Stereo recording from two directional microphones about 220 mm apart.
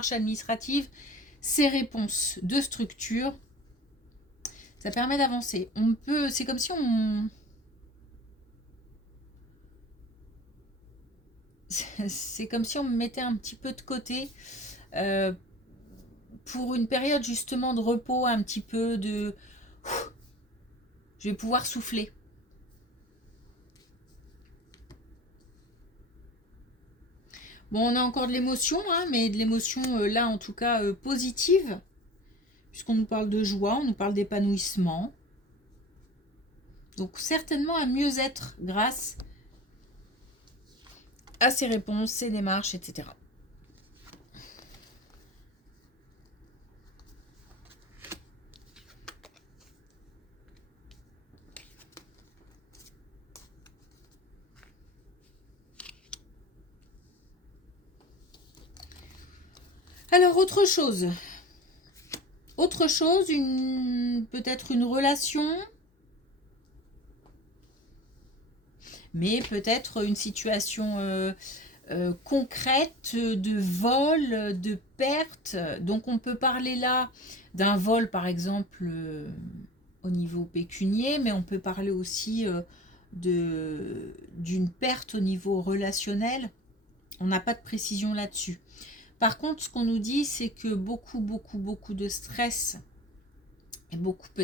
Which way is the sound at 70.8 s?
35° left (ahead or behind).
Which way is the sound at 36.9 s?
35° left (ahead or behind).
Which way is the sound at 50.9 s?
5° left (ahead or behind).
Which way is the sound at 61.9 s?
15° left (ahead or behind).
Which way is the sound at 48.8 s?
Centre (ahead or behind).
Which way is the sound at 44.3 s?
35° left (ahead or behind).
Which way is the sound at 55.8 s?
5° left (ahead or behind).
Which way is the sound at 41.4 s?
30° left (ahead or behind).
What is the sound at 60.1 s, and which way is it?
A woman's voice, 35° left (ahead or behind).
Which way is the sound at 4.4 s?
35° left (ahead or behind).